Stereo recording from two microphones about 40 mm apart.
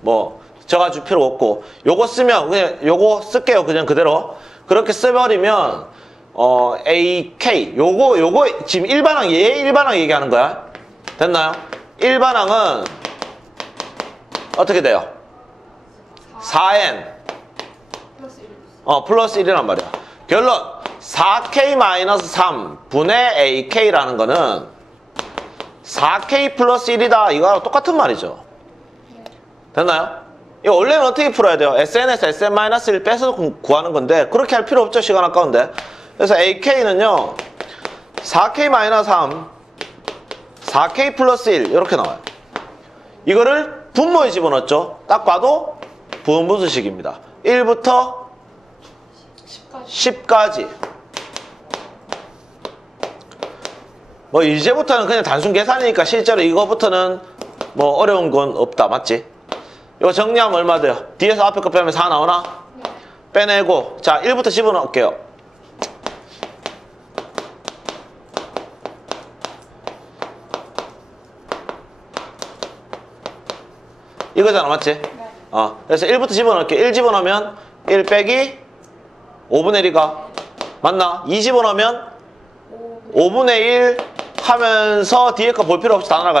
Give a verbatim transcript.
뭐 적어줄 필요 없고 요거 쓰면 그냥 요거 쓸게요. 그냥 그대로 그렇게 써버리면 어 에이케이 요거 요거 지금 일반항 얘 일반항 얘기하는 거야. 됐나요? 일반항은 어떻게 돼요? 사 엔 어 플러스 일이란 말이야. 결론 사 케이 마이너스 삼 분의 에이케이라는 거는 사 케이 플러스 일이다 이거하고 똑같은 말이죠. 됐나요? 이거 원래는 어떻게 풀어야 돼요? 에스엔에서 에스엔 마이너스 일 빼서 구하는 건데 그렇게 할 필요 없죠. 시간 아까운데. 그래서 에이케이는요 사 케이 마이너스 삼 사 케이 플러스 일 이렇게 나와요. 이거를 분모에 집어넣었죠. 딱 봐도 부분분수식입니다. 일부터 십까지. 뭐 이제부터는 그냥 단순 계산이니까 실제로 이거부터는 뭐 어려운 건 없다. 맞지? 이거 정리하면 얼마 돼요? 뒤에서 앞에 거 빼면 사 나오나? 네. 빼내고 자 일부터 집어넣을게요. 이거잖아. 맞지? 네. 어, 그래서 일부터 집어넣을게. 일 집어넣으면 일 빼기 오분의 일이가 맞나? 이 집어넣으면 오분의 일 하면서 뒤에 거 볼 필요 없이 다 날아가.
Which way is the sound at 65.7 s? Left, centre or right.
Centre.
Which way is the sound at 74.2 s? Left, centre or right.
Centre.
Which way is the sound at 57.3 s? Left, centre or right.
Right.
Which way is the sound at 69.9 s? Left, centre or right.
Centre.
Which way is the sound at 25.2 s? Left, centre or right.
Right.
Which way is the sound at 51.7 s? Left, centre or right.
Centre.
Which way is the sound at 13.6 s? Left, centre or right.
Centre.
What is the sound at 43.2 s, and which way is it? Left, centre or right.
A man's voice, centre.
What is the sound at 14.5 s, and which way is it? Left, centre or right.
A man's voice, centre.